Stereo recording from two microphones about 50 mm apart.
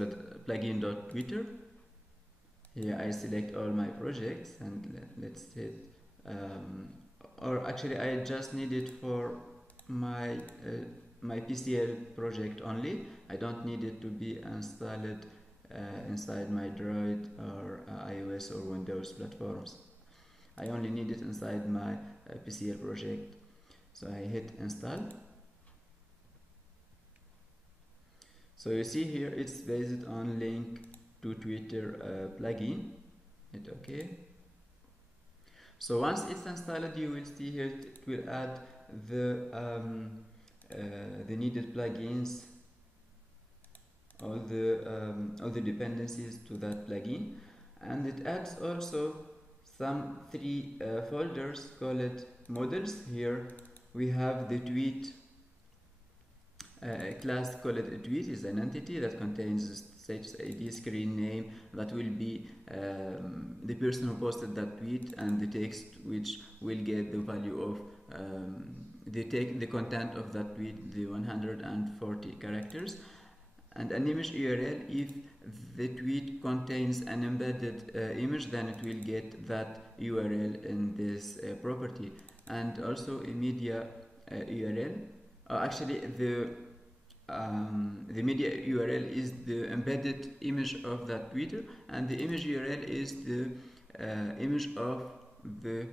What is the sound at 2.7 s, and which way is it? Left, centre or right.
Speech, centre.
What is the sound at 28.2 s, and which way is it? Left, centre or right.
Speech, centre.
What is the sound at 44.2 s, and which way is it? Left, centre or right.
Speech, centre.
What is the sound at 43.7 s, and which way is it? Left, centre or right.
Computer keyboard, left.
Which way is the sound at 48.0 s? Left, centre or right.
Centre.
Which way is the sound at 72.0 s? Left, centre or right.
Centre.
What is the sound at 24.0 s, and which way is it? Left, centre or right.
Speech, centre.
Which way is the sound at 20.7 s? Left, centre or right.
Centre.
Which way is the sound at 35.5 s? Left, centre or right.
Centre.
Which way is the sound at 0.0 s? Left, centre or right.
Centre.